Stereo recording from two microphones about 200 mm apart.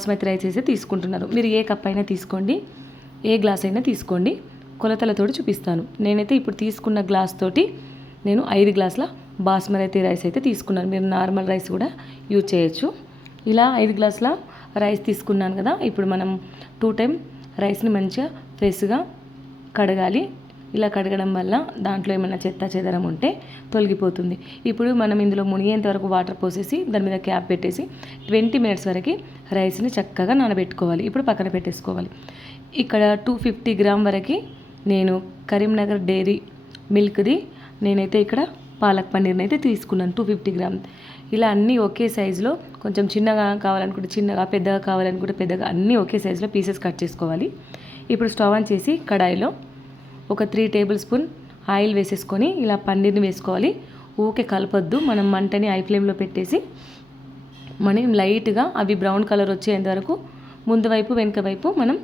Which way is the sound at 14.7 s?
Centre (ahead or behind).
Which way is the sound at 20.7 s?
Centre (ahead or behind).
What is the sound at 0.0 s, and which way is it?
A woman's voice, centre (ahead or behind).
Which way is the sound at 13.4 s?
20° left (ahead or behind).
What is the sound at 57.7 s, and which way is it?
A woman's voice, 5° right (ahead or behind).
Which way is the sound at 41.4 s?
Centre (ahead or behind).